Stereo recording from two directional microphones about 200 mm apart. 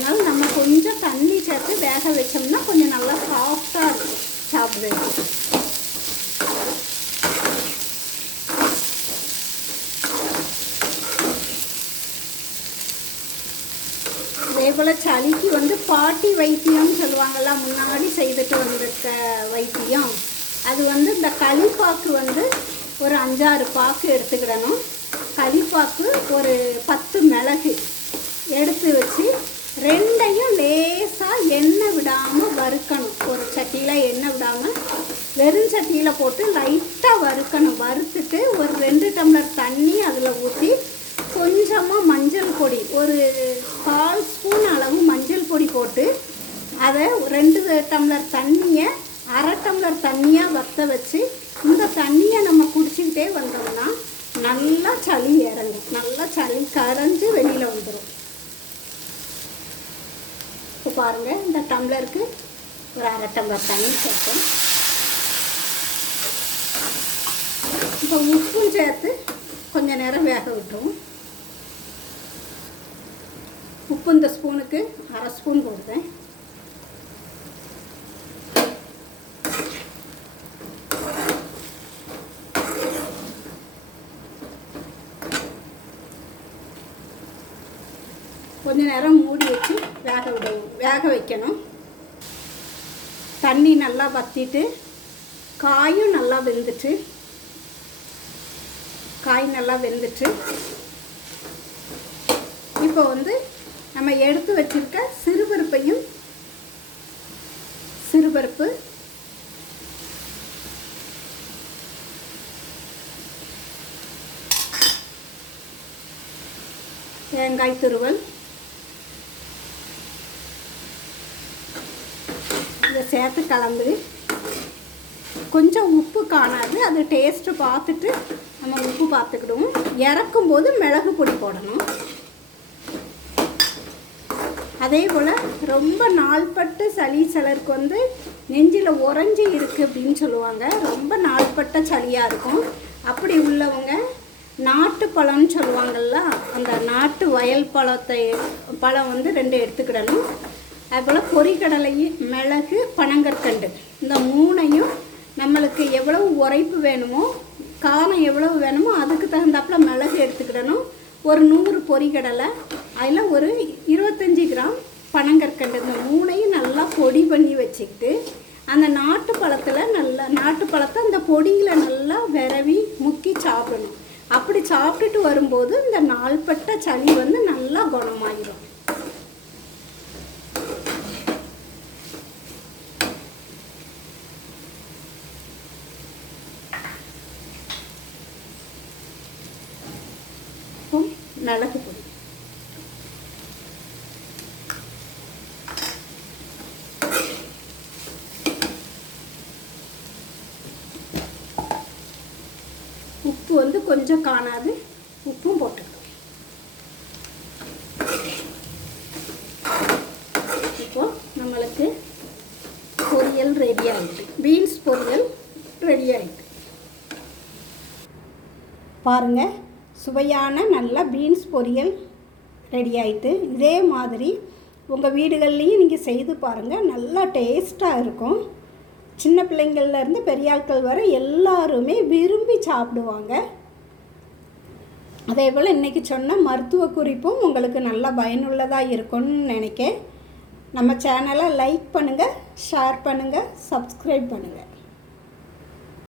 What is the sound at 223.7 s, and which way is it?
A woman's voice, 30° left (ahead or behind).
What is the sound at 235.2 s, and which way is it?
A woman's voice, 30° left (ahead or behind).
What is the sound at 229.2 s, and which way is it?
A woman's voice, 35° left (ahead or behind).